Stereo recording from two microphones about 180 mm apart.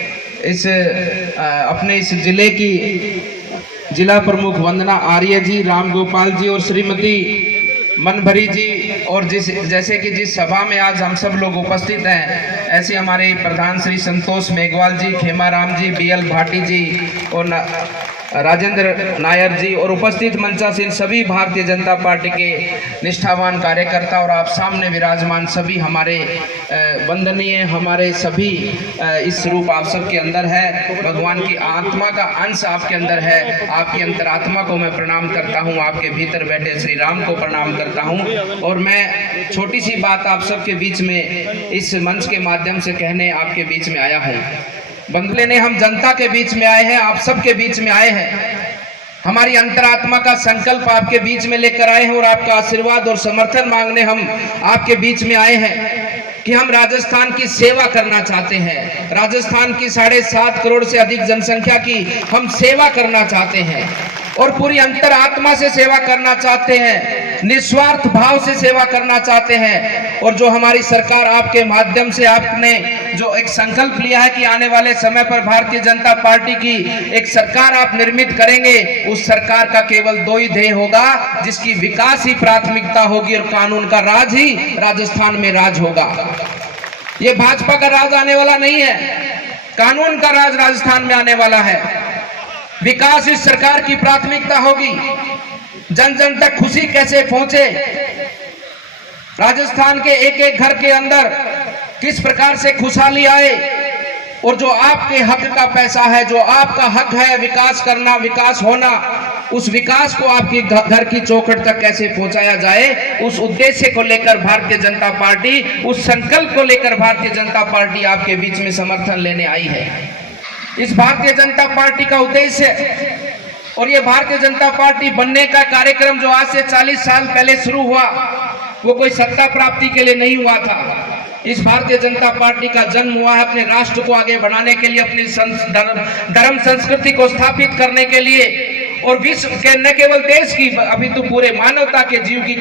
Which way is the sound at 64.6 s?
60° left (ahead or behind).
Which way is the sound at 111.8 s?
60° left (ahead or behind).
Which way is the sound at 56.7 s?
55° left (ahead or behind).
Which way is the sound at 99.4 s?
35° left (ahead or behind).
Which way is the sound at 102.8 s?
65° left (ahead or behind).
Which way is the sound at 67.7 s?
60° left (ahead or behind).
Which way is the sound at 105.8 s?
35° left (ahead or behind).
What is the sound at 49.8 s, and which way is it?
A man's voice, 50° left (ahead or behind).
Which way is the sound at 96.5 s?
60° left (ahead or behind).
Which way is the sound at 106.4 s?
65° left (ahead or behind).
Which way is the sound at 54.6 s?
55° left (ahead or behind).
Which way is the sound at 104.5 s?
65° left (ahead or behind).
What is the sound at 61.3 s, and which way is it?
A man's voice, 55° left (ahead or behind).